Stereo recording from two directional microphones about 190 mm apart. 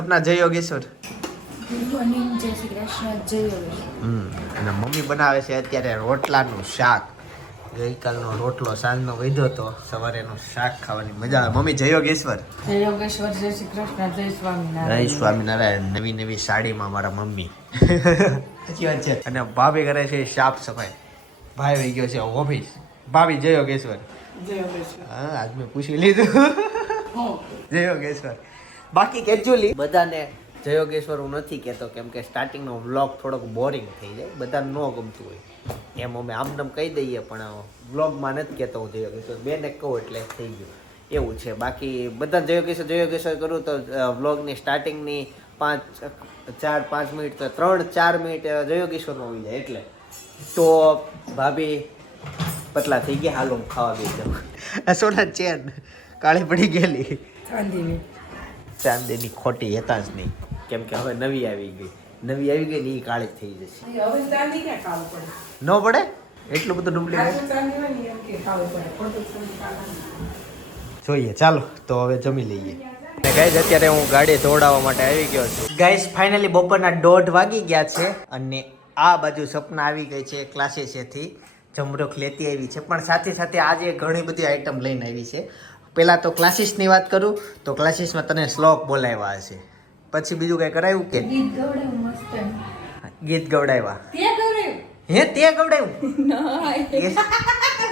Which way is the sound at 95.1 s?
Centre (ahead or behind).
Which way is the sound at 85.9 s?
20° right (ahead or behind).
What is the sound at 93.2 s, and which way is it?
Speech, 10° right (ahead or behind).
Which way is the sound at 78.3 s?
10° right (ahead or behind).